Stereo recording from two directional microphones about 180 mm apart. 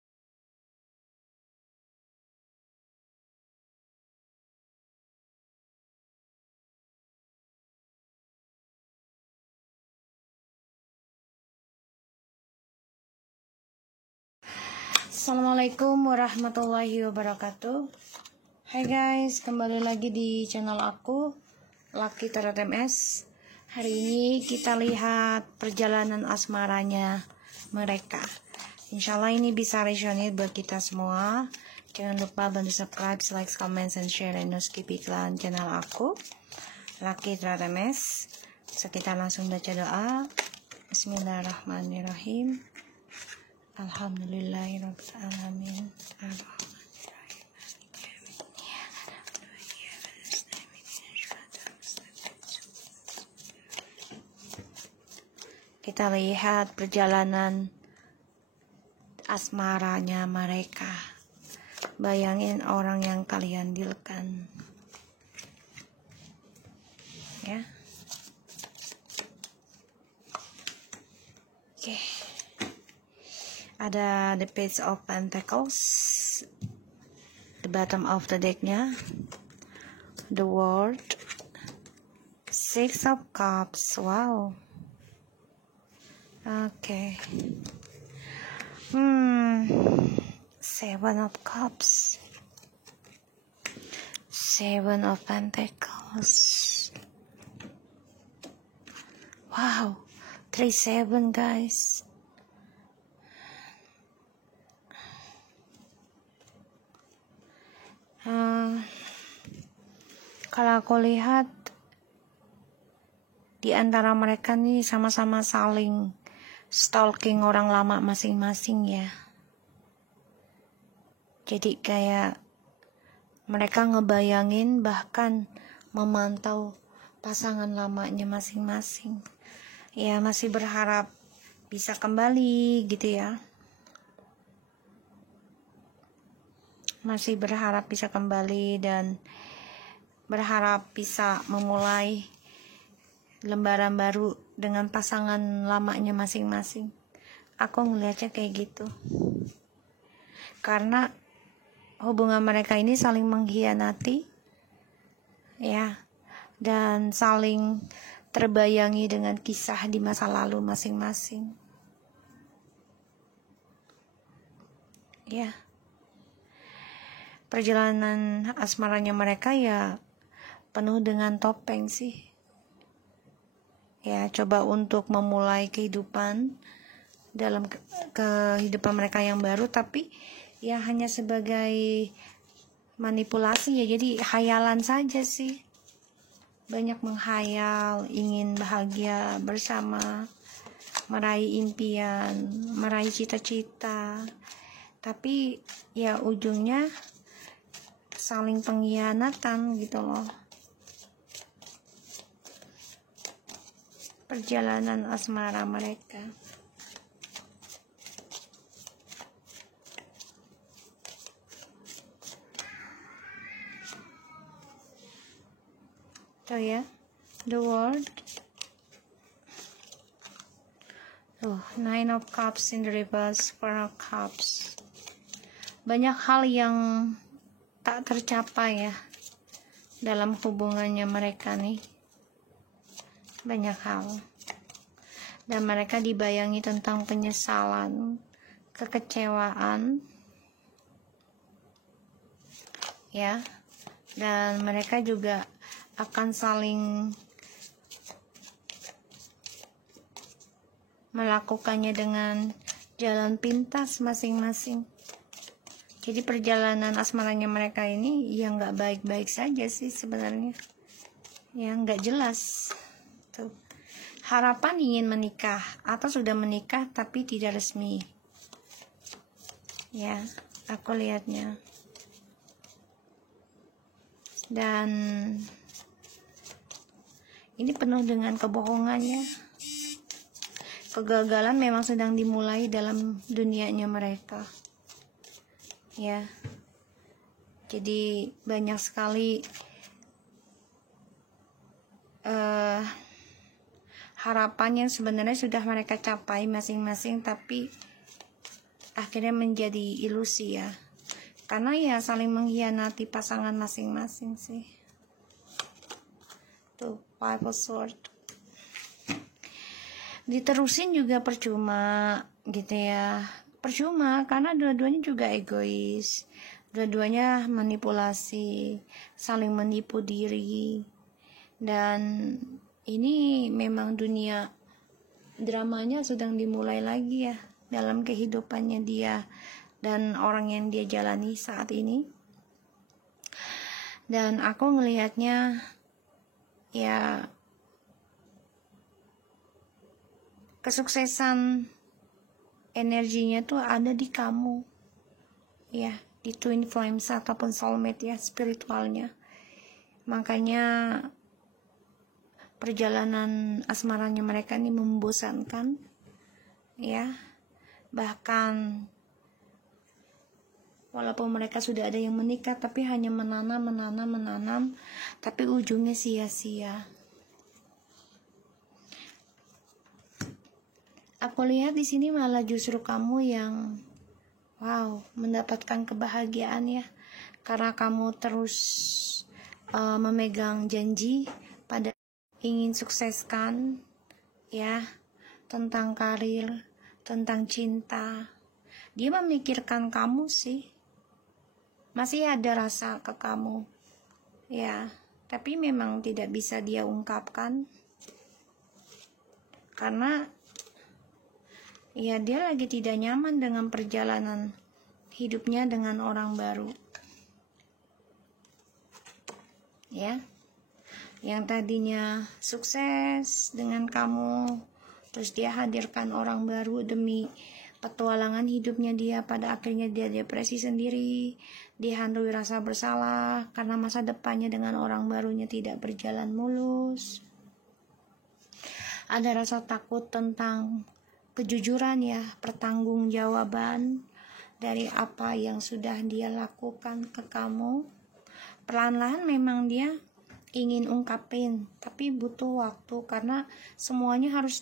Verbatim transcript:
Assalamualaikum warahmatullahi wabarakatuh. Hai guys, kembali lagi di channel aku Lucky Tarot M S. Hari ini kita lihat perjalanan asmaranya mereka. Insya Allah ini bisa resonate buat kita semua. Jangan lupa bantu subscribe, like, comment, and share, dan no skip iklan channel aku Lucky Tarot M S. So kita langsung baca doa. Bismillahirrahmanirrahim. Alhamdulillahirabbil alamin. Kita lihat perjalanan asmaranya mereka. Bayangin orang yang kalian dealkan, ya. Oke. Okay. Ada the Page of Pentacles, the bottom of the decknya, the World, Six of Cups. Wow. Oke. Okay. Hmm. Seven of Cups, Seven of Pentacles. Wow. Three seven, guys. Uh, kalau aku lihat di antara mereka nih sama-sama saling stalking orang lama masing-masing, ya. Jadi kayak mereka ngebayangin, bahkan memantau pasangan lamanya masing-masing. Ya, masih berharap bisa kembali gitu, ya. Masih berharap bisa kembali dan berharap bisa memulai lembaran baru dengan pasangan lamanya masing-masing. Aku ngelihatnya kayak gitu. Karena hubungan mereka ini saling mengkhianati, ya, dan saling terbayangi dengan kisah di masa lalu masing-masing, ya. Perjalanan asmaranya mereka ya penuh dengan topeng sih. Ya, coba untuk memulai kehidupan dalam ke kehidupan mereka yang baru, tapi ya hanya sebagai manipulasi, ya. Jadi khayalan saja sih. Banyak menghayal, ingin bahagia bersama, meraih impian, meraih cita-cita. Tapi ya ujungnya saling pengkhianatan gitu loh. Perjalanan asmara mereka. Tuh ya, the World. Tuh, Nine of Cups in the reverse, Four of Cups. Banyak hal yang tak tercapai, ya, dalam hubungannya mereka nih. Banyak hal. Dan mereka dibayangi tentang penyesalan, kekecewaan, ya, dan mereka juga akan saling melakukannya dengan jalan pintas masing-masing. Jadi perjalanan asmaranya mereka ini ya nggak baik-baik saja sih sebenarnya, ya nggak jelas tuh. Harapan ingin menikah atau sudah menikah tapi tidak resmi, ya aku lihatnya. Dan ini penuh dengan kebohongan ya. Kegagalan memang sedang dimulai dalam dunianya mereka, ya. Jadi banyak sekali uh, harapan yang sebenarnya sudah mereka capai masing-masing, tapi akhirnya menjadi ilusi ya, karena ya saling mengkhianati pasangan masing-masing sih. Tuh, Five of Swords. Diterusin juga percuma gitu ya, percuma karena dua-duanya juga egois, dua-duanya manipulasi, saling menipu diri. Dan ini memang dunia dramanya sedang dimulai lagi ya dalam kehidupannya dia dan orang yang dia jalani saat ini. Dan aku ngelihatnya ya, kesuksesan energinya tuh ada di kamu ya, di twin flames ataupun soulmate ya, spiritualnya. Makanya perjalanan asmaranya mereka ini membosankan ya, bahkan walaupun mereka sudah ada yang menikah tapi hanya menanam menanam menanam tapi ujungnya sia-sia. Aku lihat di sini malah justru kamu yang wow mendapatkan kebahagiaan ya, karena kamu terus uh, memegang janji pada ingin sukseskan ya, tentang karir, tentang cinta. Dia memikirkan kamu sih, masih ada rasa ke kamu ya, tapi memang tidak bisa dia ungkapkan karena ya dia lagi tidak nyaman dengan perjalanan hidupnya dengan orang baru ya, yang tadinya sukses dengan kamu, terus dia hadirkan orang baru demi petualangan hidupnya dia. Pada akhirnya dia depresi sendiri, dihantui rasa bersalah karena masa depannya dengan orang barunya tidak berjalan mulus. Ada rasa takut tentang kejujuran ya, pertanggungjawaban dari apa yang sudah dia lakukan ke kamu. Perlahan-lahan memang dia ingin ungkapin, tapi butuh waktu karena semuanya harus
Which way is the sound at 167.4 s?
70° right (ahead or behind).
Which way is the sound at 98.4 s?
15° right (ahead or behind).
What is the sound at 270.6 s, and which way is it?
Speech, 55° right (ahead or behind).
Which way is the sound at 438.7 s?
55° right (ahead or behind).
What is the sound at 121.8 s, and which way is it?
A woman's voice, 70° right (ahead or behind).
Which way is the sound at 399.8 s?
65° right (ahead or behind).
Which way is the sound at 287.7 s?
60° right (ahead or behind).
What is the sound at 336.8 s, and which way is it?
A woman's voice, 60° right (ahead or behind).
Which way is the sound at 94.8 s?
70° right (ahead or behind).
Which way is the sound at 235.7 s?
60° right (ahead or behind).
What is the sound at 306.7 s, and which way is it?
Speech, 35° right (ahead or behind).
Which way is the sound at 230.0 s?
55° right (ahead or behind).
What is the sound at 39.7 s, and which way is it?
Speech, 60° right (ahead or behind).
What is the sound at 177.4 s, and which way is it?
Speech, 55° right (ahead or behind).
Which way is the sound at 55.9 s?
55° right (ahead or behind).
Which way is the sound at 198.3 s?
60° right (ahead or behind).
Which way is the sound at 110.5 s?
75° right (ahead or behind).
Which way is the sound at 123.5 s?
75° right (ahead or behind).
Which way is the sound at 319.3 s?
60° right (ahead or behind).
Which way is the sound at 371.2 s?
50° right (ahead or behind).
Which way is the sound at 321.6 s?
65° right (ahead or behind).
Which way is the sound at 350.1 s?
60° right (ahead or behind).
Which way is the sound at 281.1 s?
65° right (ahead or behind).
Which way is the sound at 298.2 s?
35° right (ahead or behind).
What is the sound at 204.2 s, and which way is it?
Speech, 65° right (ahead or behind).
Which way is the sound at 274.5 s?
55° right (ahead or behind).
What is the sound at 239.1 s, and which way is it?
Speech, 60° right (ahead or behind).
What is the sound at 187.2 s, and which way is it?
Speech, 50° right (ahead or behind).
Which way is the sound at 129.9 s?
75° right (ahead or behind).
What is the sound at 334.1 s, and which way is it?
A woman's voice, 60° right (ahead or behind).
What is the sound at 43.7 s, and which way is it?
A woman's voice, 35° right (ahead or behind).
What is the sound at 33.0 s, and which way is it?
Speech, 55° right (ahead or behind).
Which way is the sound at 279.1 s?
Centre (ahead or behind).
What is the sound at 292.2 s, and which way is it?
A woman's voice, 60° right (ahead or behind).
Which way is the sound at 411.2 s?
60° right (ahead or behind).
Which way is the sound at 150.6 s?
65° right (ahead or behind).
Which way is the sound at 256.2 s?
60° right (ahead or behind).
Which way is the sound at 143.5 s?
60° right (ahead or behind).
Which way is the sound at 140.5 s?
65° right (ahead or behind).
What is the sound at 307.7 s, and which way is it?
A woman's voice, 50° right (ahead or behind).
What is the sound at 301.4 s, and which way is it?
A woman's voice, 60° right (ahead or behind).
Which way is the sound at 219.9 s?
20° right (ahead or behind).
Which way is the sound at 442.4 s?
50° right (ahead or behind).